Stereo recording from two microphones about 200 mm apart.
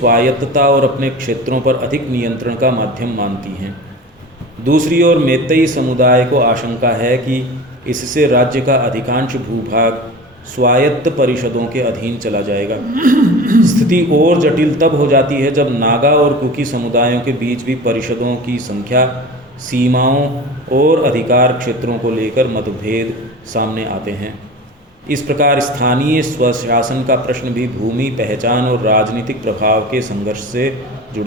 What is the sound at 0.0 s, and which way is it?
A man's voice, 45° right (ahead or behind).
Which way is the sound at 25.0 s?
45° right (ahead or behind).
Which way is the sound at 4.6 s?
45° right (ahead or behind).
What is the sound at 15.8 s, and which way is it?
A man's voice, 45° right (ahead or behind).